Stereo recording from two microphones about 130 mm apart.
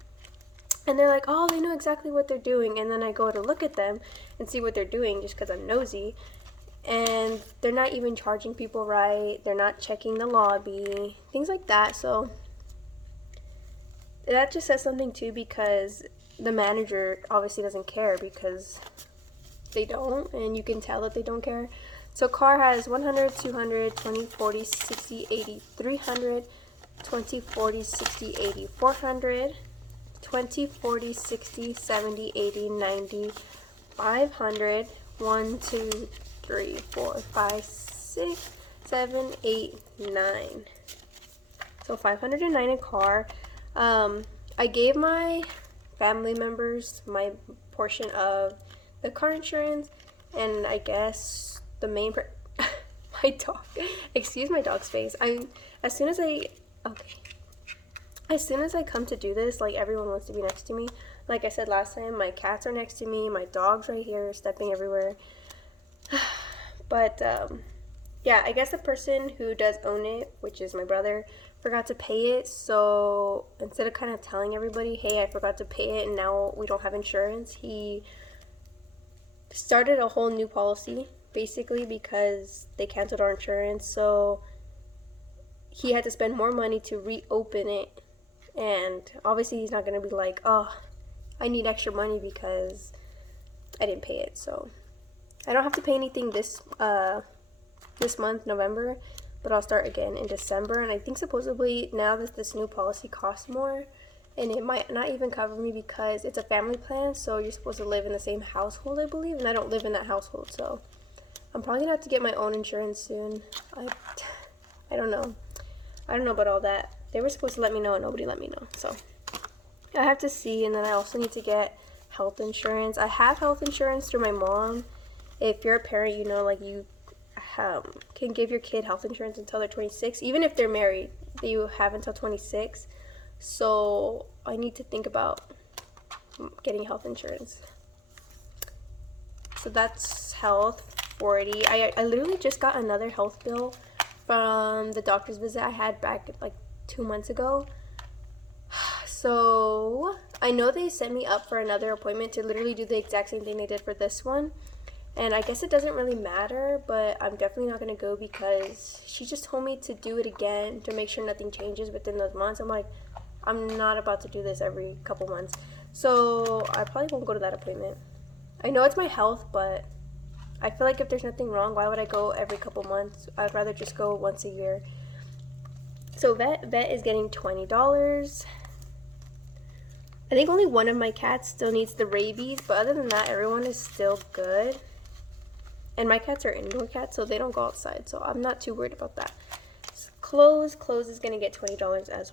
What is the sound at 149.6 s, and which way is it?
Speech, 35° right (ahead or behind).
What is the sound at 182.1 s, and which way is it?
Speech, 35° right (ahead or behind).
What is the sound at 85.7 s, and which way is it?
Speech, 40° right (ahead or behind).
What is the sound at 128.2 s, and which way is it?
Speech, 40° right (ahead or behind).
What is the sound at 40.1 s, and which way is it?
Speech, 45° right (ahead or behind).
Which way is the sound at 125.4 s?
40° right (ahead or behind).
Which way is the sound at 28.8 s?
40° right (ahead or behind).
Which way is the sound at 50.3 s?
30° right (ahead or behind).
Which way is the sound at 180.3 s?
65° right (ahead or behind).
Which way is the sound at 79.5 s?
40° right (ahead or behind).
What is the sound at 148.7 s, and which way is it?
Gasp, 35° right (ahead or behind).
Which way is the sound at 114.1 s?
30° right (ahead or behind).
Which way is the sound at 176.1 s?
50° right (ahead or behind).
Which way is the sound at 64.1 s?
30° right (ahead or behind).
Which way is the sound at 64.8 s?
40° right (ahead or behind).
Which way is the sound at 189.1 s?
25° right (ahead or behind).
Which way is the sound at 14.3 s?
40° right (ahead or behind).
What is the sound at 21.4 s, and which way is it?
Speech, 40° right (ahead or behind).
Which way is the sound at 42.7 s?
55° right (ahead or behind).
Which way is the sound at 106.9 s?
30° right (ahead or behind).